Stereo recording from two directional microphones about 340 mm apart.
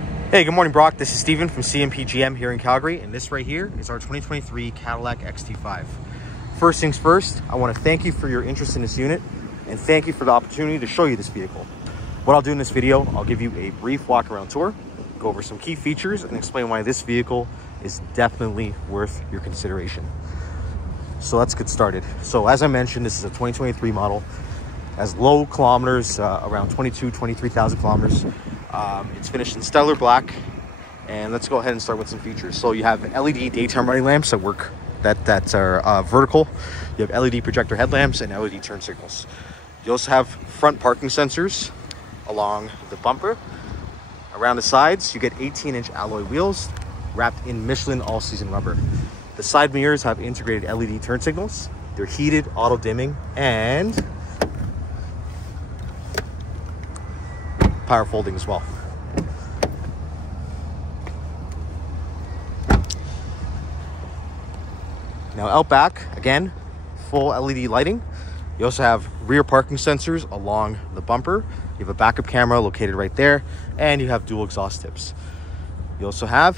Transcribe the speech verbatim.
Hey, good morning, Brock. This is Steven from C M P G M here in Calgary, and this right here is our twenty twenty-three Cadillac X T five. First things first, I want to thank you for your interest in this unit, and thank you for the opportunity to show you this vehicle. What I'll do in this video, I'll give you a brief walk-around tour, go over some key features, and explain why this vehicle is definitely worth your consideration. So let's get started. So as I mentioned, this is a twenty twenty-three model, has low kilometers, uh, around twenty-two, twenty-three thousand kilometers. Um, it's finished in stellar black, and let's go ahead and start with some features. So you have L E D daytime running lamps that work, that, that are uh, vertical. You have L E D projector headlamps and L E D turn signals. You also have front parking sensors along the bumper. Around the sides, you get eighteen inch alloy wheels wrapped in Michelin all-season rubber. The side mirrors have integrated L E D turn signals. They're heated, auto dimming, and power folding as well. Now out back, again, full L E D lighting. You also have rear parking sensors along the bumper. You have a backup camera located right there, and you have dual exhaust tips. You also have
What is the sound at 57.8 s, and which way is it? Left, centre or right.
Speech, centre.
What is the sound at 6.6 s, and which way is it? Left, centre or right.
Speech, centre.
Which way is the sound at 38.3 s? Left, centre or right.
Centre.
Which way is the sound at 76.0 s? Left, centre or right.
Centre.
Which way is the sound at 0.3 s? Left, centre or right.
Centre.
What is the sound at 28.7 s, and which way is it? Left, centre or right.
Speech, centre.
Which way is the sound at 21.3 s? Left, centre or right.
Centre.